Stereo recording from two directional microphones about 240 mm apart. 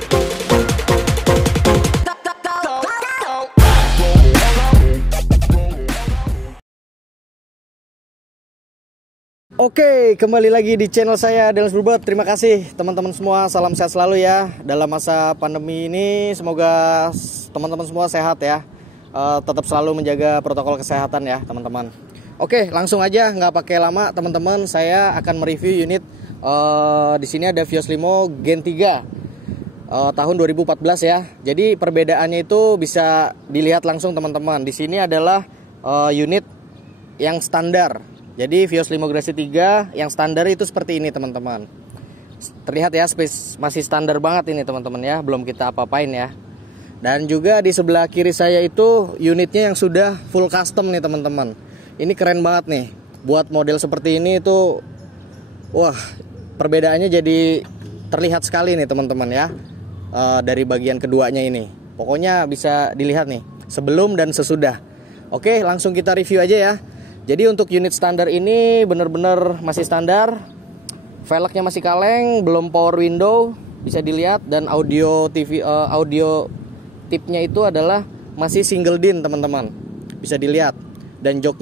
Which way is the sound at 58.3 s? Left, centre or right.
Right.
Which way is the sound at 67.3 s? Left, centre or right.
Right.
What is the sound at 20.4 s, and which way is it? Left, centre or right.
A man's voice, right.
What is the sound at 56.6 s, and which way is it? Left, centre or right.
A man's voice, right.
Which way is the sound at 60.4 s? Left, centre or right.
Right.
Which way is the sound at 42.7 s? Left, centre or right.
Right.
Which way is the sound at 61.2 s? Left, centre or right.
Right.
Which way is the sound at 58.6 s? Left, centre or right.
Right.